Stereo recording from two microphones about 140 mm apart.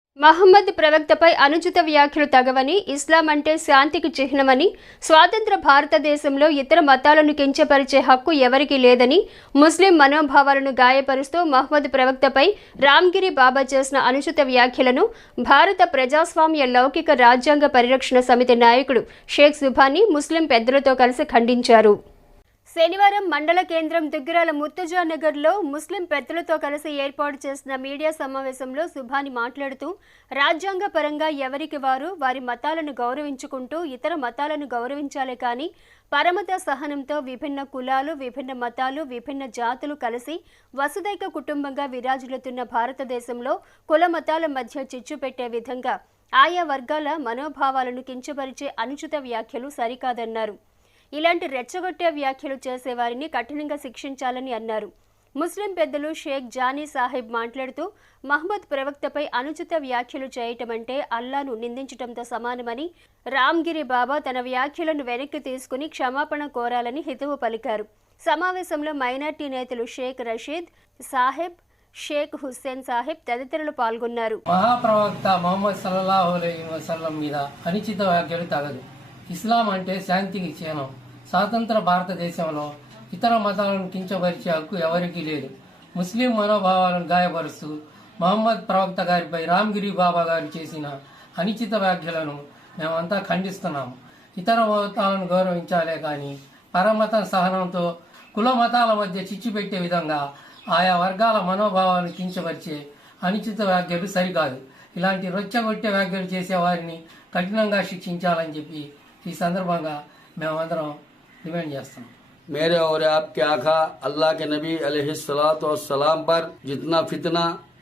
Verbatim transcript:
మహమ్మద్ ప్రవక్తపై అనుచిత వ్యాఖ్యలు తగవని, ఇస్లాం అంటే శాంతికి చిహ్నమని, స్వాతంత్ర భారతదేశంలో ఇతర మతాలను కించపరిచే హక్కు ఎవరికీ లేదని, ముస్లిం మనోభావాలను గాయపరుస్తూ మహమ్మద్ ప్రవక్తపై రామ్గిరి బాబా చేసిన అనుచిత వ్యాఖ్యలను భారత ప్రజాస్వామ్య లౌకిక రాజ్యాంగ పరిరక్షణ సమితి నాయకుడు షేక్ సుభానీ ముస్లిం పెద్దలతో కలిసి ఖండించారు. శనివారం మండల కేంద్రం దుగ్గిరాల ముర్తుజానగర్లో ముస్లిం పెద్దలతో కలిసి ఏర్పాటు చేసిన మీడియా సమావేశంలో సుభానీ మాట్లాడుతూ, రాజ్యాంగ పరంగా ఎవరికి వారు వారి మతాలను గౌరవించుకుంటూ ఇతర మతాలను గౌరవించాలే కానీ పరమత సహనంతో విభిన్న కులాలు, విభిన్న మతాలు, విభిన్న జాతులు కలిసి వసుదైక కుటుంబంగా విరాజిల్లుతున్న భారతదేశంలో కుల మతాల మధ్య చిచ్చు పెట్టే విధంగా ఆయా వర్గాల మనోభావాలను కించపరిచే అనుచిత వ్యాఖ్యలు సరికాదన్నారు. ఇలాంటి రెచ్చగొట్టే వ్యాఖ్యలు చేసేవారిని కఠినంగా శిక్షించాలని అన్నారు. ముస్లిం పెద్దలు షేక్ జానీ సాహిబ్ మాట్లాడుతూ, మహమ్మద్ ప్రవక్తపై అనుచిత వ్యాఖ్యలు చేయటం అంటే అల్లాను నిందించడంతో సమానమని, రామ్గిరి బాబా తన వ్యాఖ్యలను వెనక్కి తీసుకుని క్షమాపణ కోరాలని హితవు పలికారు. సమావేశంలో మైనార్టీ నేతలు షేక్ రషీద్ సాహెబ్, షేక్ హుస్సేన్ సాహిబ్ తదితరులు పాల్గొన్నారు. మహాప్రవక్త ముహమ్మద్ సల్లల్లాహు అలైహి వసల్లం మీద అనుచిత వ్యాఖ్యలు తగదు. ఇస్లాం అంటే శాంతికి చిహ్నం. స్వాతంత్ర భారతదేశంలో ఇతర మతాలను కించపరిచే హక్కు ఎవరికీ లేదు. ముస్లిం మనోభావాలను గాయపరుస్తూ మహమ్మద్ ప్రవక్త గారిపై రామ్గిరి బాబా గారు చేసిన అనుచిత వ్యాఖ్యలను మేమంతా ఖండిస్తున్నాము. ఇతర మతాలను గౌరవించాలే కానీ పరమత సహనంతో కుల మతాల మధ్య చిచ్చు పెట్టే విధంగా ఆయా వర్గాల మనోభావాలను కించపరిచే అనుచిత వ్యాఖ్యలు సరికాదు. ఇలాంటి రొచ్చగొట్టే వ్యాఖ్యలు చేసే వారిని కఠినంగా శిక్షించాలని చెప్పి ఈ సందర్భంగా మేమందరం डिमांड చేస్తాం. मेरे और आपके आका अल्लाह के नबी अलैहिस्सलातु वस्सलाम पर जितना फितना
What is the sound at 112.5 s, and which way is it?
A man's voice, 10° left (ahead or behind).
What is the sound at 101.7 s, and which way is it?
Speech, 25° left (ahead or behind).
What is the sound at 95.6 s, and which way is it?
Speech, 25° left (ahead or behind).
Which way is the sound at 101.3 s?
5° left (ahead or behind).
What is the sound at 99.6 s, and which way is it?
Speech, 25° left (ahead or behind).